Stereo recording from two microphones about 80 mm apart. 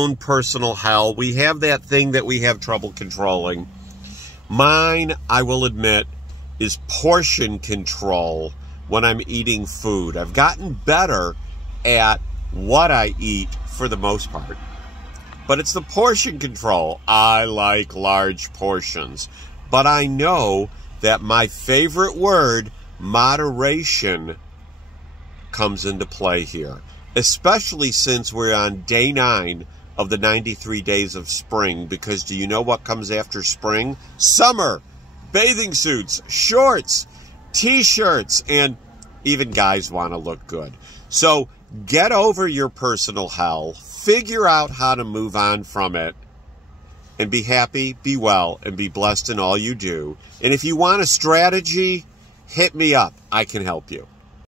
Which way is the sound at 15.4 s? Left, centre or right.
Right.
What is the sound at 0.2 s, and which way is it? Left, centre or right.
Speech, right.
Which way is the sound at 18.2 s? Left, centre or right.
Right.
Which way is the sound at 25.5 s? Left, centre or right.
Right.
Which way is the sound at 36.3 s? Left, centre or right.
Right.